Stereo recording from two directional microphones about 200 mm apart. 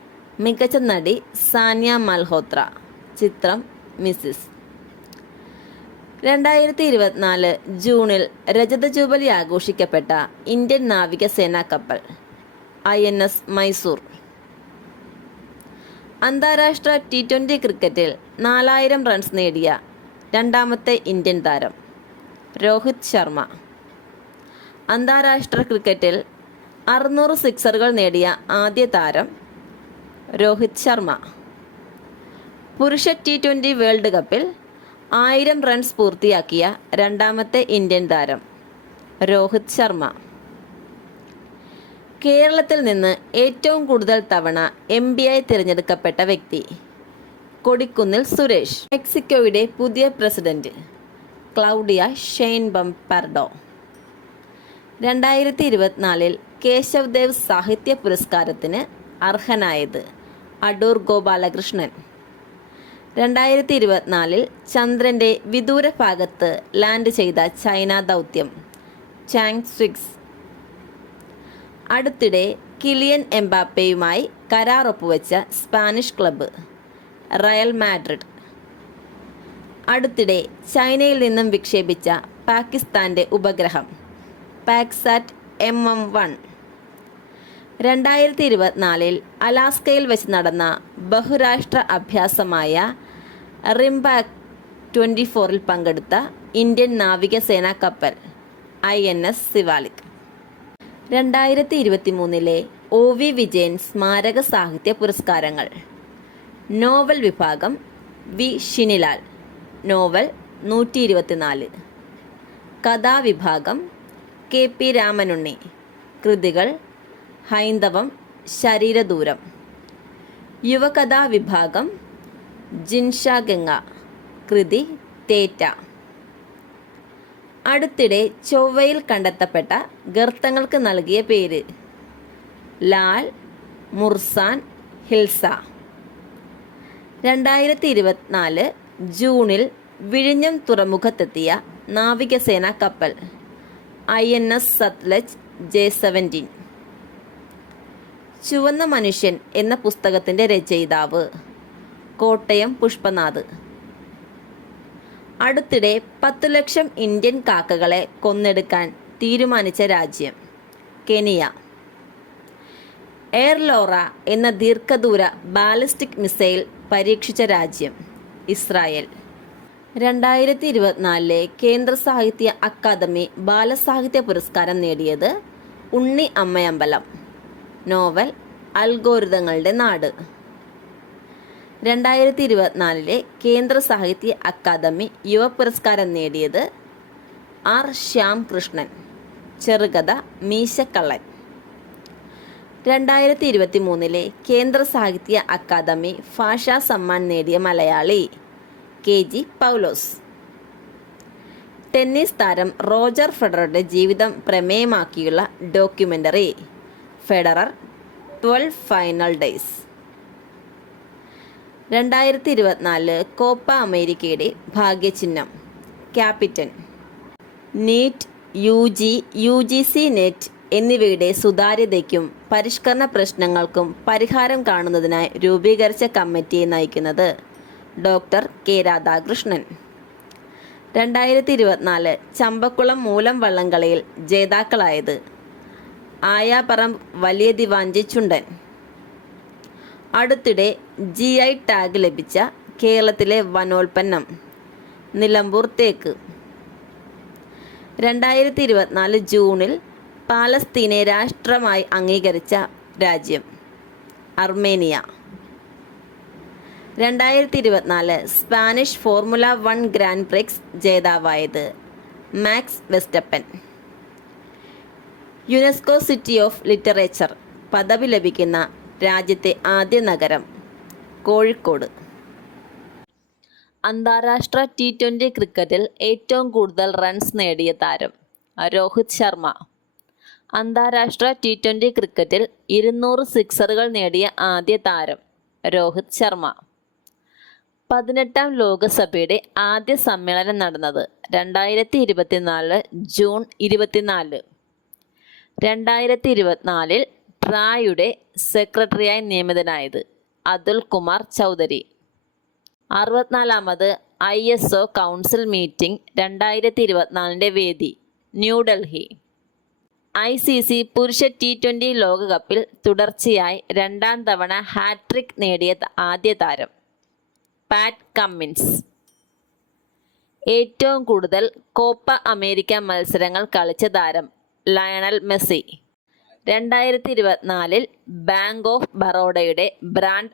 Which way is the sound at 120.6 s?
45° left (ahead or behind).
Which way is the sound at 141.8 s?
45° left (ahead or behind).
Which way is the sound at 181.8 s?
50° left (ahead or behind).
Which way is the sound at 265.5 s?
50° left (ahead or behind).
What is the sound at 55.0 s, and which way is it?
A woman's voice, 45° left (ahead or behind).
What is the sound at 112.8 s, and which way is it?
A woman's voice, 45° left (ahead or behind).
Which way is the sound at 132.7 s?
50° left (ahead or behind).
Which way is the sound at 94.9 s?
45° left (ahead or behind).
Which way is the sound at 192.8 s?
50° left (ahead or behind).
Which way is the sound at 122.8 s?
45° left (ahead or behind).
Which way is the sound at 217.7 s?
45° left (ahead or behind).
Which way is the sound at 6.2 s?
50° left (ahead or behind).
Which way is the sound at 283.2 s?
55° left (ahead or behind).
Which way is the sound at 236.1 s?
50° left (ahead or behind).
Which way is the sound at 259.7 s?
45° left (ahead or behind).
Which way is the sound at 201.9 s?
50° left (ahead or behind).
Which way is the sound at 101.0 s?
45° left (ahead or behind).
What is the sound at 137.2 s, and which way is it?
A woman's voice, 45° left (ahead or behind).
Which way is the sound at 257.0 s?
50° left (ahead or behind).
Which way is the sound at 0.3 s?
50° left (ahead or behind).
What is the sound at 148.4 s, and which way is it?
A woman's voice, 45° left (ahead or behind).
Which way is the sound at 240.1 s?
50° left (ahead or behind).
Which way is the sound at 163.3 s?
50° left (ahead or behind).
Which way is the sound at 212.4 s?
50° left (ahead or behind).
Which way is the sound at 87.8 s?
45° left (ahead or behind).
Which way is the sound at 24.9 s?
50° left (ahead or behind).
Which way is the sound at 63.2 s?
45° left (ahead or behind).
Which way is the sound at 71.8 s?
45° left (ahead or behind).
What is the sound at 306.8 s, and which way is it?
Speech, 55° left (ahead or behind).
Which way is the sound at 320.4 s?
55° left (ahead or behind).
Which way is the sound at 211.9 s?
50° left (ahead or behind).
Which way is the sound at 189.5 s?
50° left (ahead or behind).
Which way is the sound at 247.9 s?
50° left (ahead or behind).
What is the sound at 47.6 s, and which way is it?
A woman's voice, 50° left (ahead or behind).